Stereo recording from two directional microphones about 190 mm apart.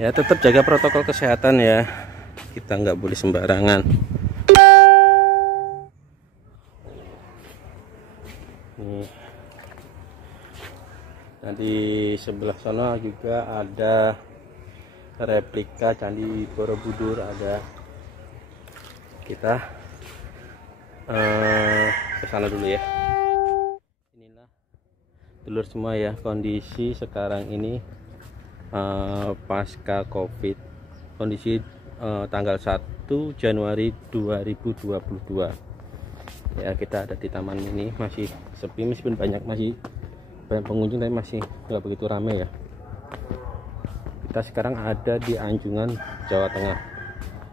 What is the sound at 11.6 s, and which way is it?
A man's voice, 25° right (ahead or behind).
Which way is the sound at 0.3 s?
Centre (ahead or behind).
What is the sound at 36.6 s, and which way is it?
Speech, 15° right (ahead or behind).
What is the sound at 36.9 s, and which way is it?
A man's voice, 5° right (ahead or behind).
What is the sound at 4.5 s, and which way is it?
Music, 55° right (ahead or behind).